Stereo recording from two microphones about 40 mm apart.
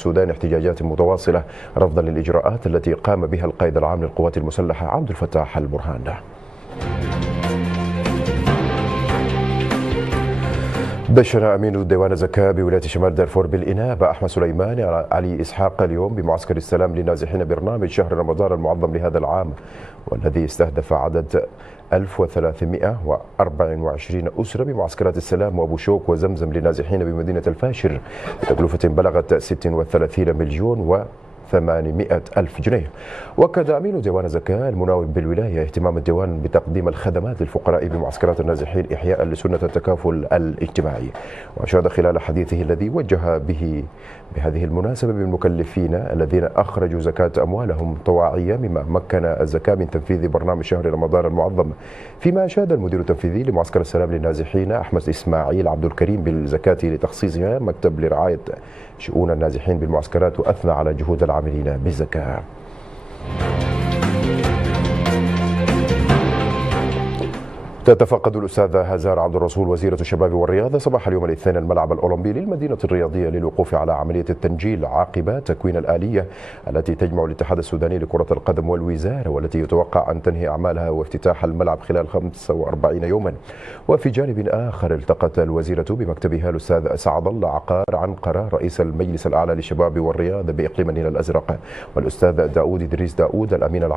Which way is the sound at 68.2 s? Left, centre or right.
Centre.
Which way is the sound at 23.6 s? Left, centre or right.
Centre.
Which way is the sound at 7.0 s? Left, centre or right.
Left.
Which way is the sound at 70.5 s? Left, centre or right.
Centre.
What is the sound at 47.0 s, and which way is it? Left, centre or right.
Speech, left.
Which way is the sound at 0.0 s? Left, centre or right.
Centre.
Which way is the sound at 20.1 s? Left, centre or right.
Centre.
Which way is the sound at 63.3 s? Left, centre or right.
Centre.